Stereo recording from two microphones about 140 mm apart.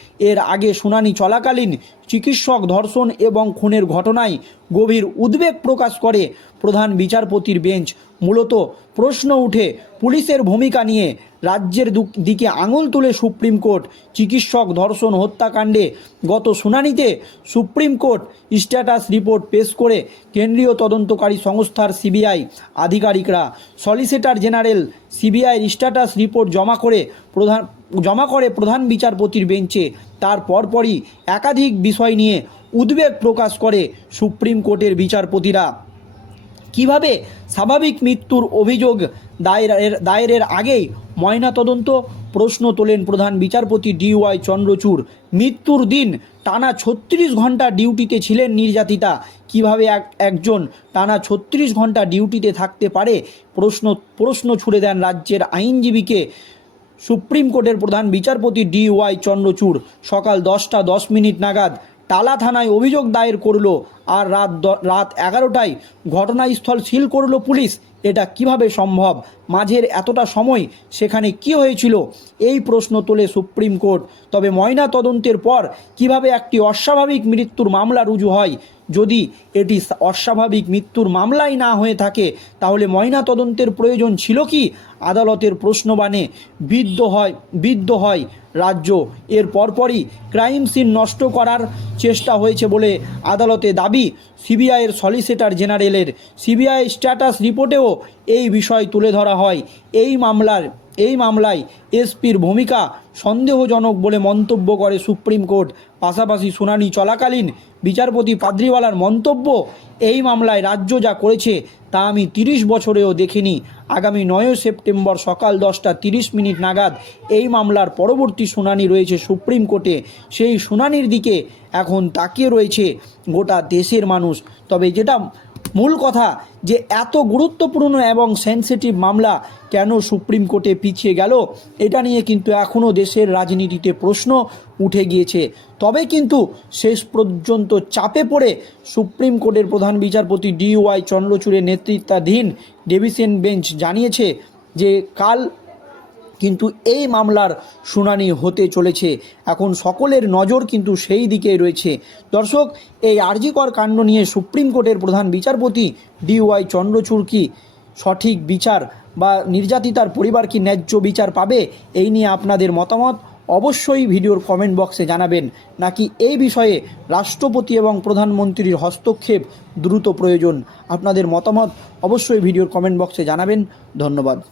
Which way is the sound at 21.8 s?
45° left (ahead or behind).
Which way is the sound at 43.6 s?
40° left (ahead or behind).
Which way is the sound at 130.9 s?
45° left (ahead or behind).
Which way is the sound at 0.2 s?
50° left (ahead or behind).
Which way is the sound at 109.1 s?
40° left (ahead or behind).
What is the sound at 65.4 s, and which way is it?
Speech, 50° left (ahead or behind).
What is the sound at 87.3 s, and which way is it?
Speech, 45° left (ahead or behind).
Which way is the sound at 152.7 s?
40° left (ahead or behind).